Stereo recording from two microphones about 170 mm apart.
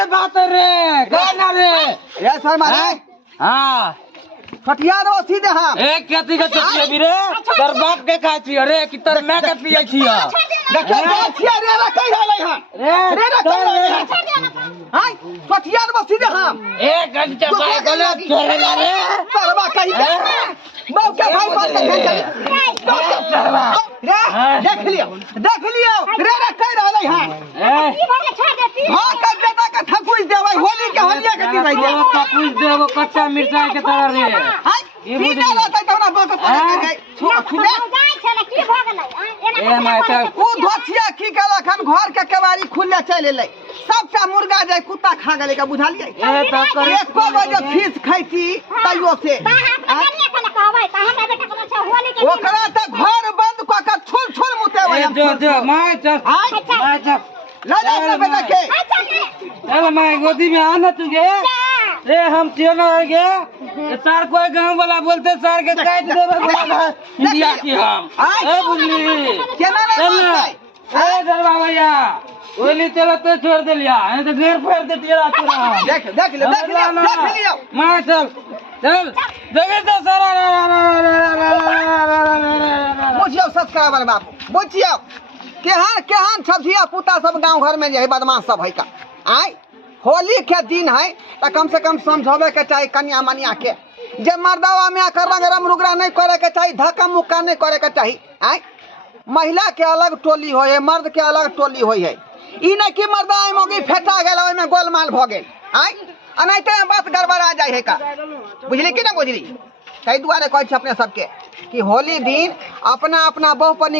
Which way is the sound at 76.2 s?
40° right (ahead or behind).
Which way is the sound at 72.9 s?
55° right (ahead or behind).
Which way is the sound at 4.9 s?
15° right (ahead or behind).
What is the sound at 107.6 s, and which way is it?
A man's voice, 40° right (ahead or behind).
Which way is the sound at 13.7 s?
10° right (ahead or behind).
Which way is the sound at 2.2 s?
15° right (ahead or behind).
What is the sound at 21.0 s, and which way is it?
A man's voice, 10° right (ahead or behind).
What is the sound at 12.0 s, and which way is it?
Speech, 35° right (ahead or behind).